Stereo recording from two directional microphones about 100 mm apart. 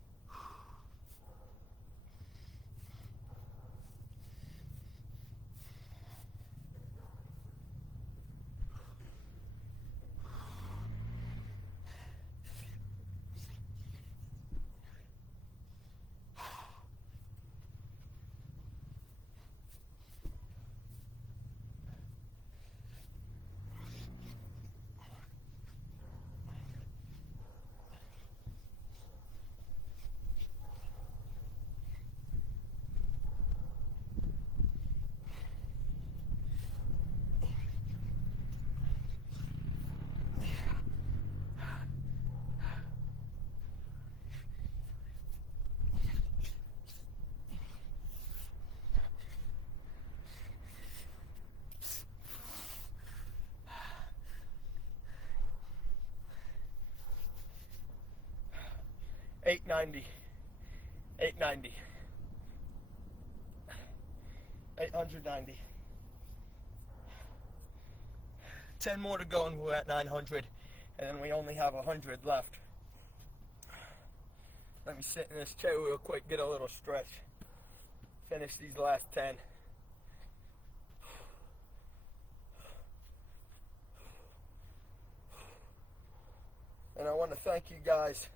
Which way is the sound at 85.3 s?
20° right (ahead or behind).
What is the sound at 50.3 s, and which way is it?
Rub, centre (ahead or behind).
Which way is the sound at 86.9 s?
20° right (ahead or behind).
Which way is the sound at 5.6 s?
Centre (ahead or behind).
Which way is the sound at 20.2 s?
Centre (ahead or behind).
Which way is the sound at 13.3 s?
Centre (ahead or behind).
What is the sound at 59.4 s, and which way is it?
A man's voice, 15° right (ahead or behind).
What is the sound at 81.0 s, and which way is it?
Gasp, 15° right (ahead or behind).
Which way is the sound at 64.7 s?
15° right (ahead or behind).